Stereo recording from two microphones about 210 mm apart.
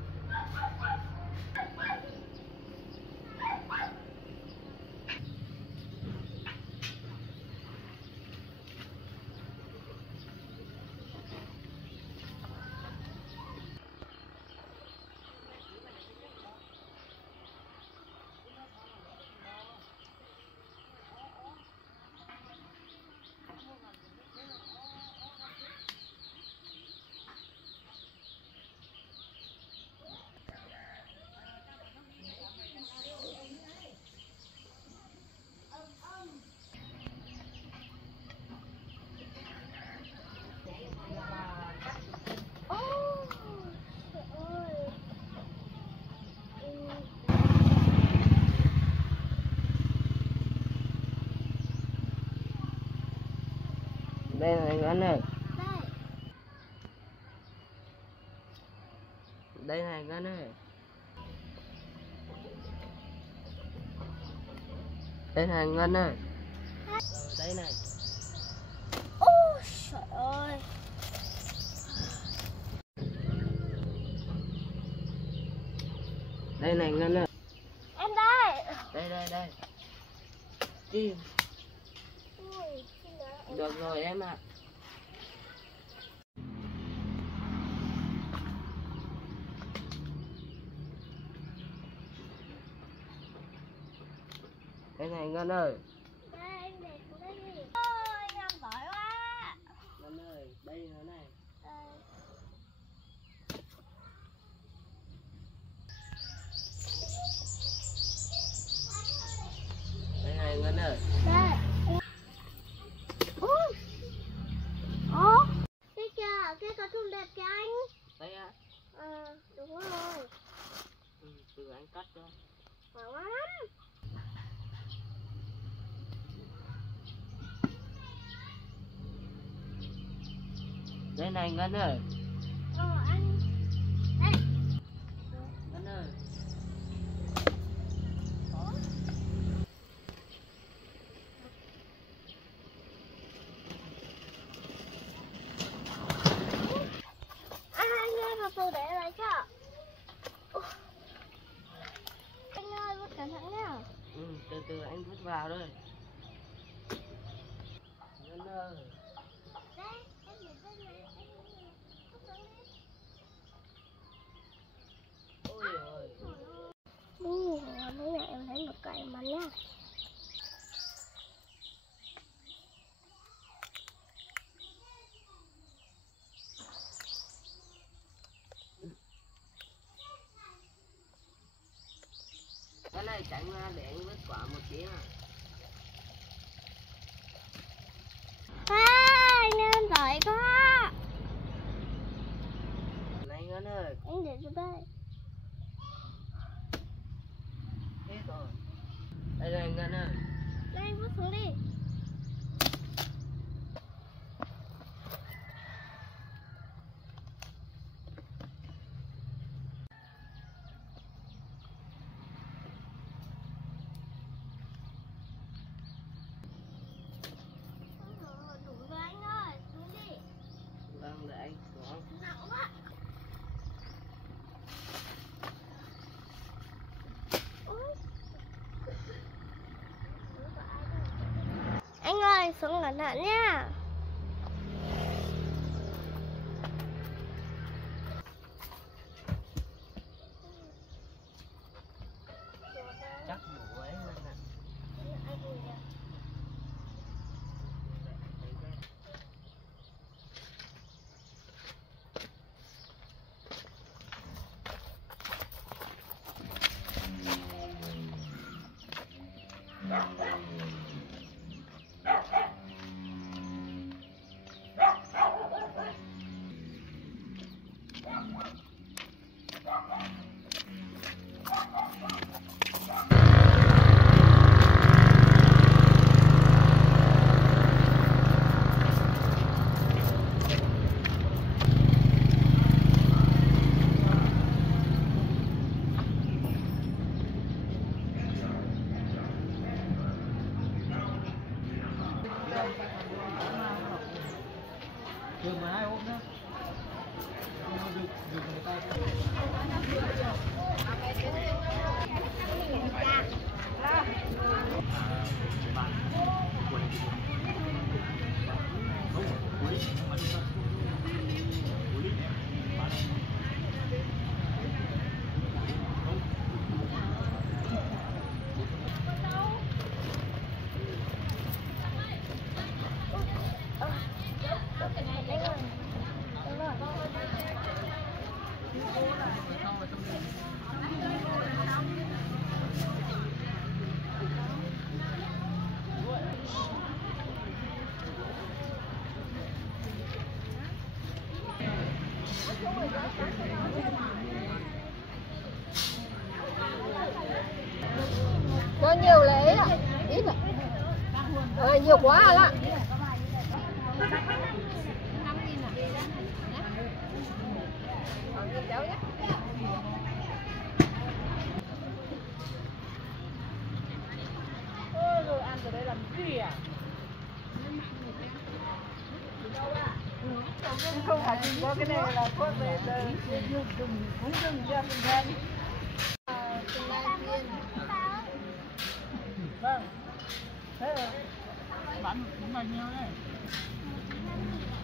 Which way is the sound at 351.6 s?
25° left (ahead or behind).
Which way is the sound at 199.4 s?
5° right (ahead or behind).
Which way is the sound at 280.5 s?
10° right (ahead or behind).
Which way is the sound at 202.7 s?
20° left (ahead or behind).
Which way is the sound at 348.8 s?
20° left (ahead or behind).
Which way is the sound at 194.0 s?
10° right (ahead or behind).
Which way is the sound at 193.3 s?
10° left (ahead or behind).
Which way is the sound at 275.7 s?
5° right (ahead or behind).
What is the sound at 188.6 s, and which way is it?
Child singing, centre (ahead or behind).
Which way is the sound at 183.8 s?
45° left (ahead or behind).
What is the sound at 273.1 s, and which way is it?
Vehicle, 5° left (ahead or behind).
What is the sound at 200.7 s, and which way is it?
Speech, 50° left (ahead or behind).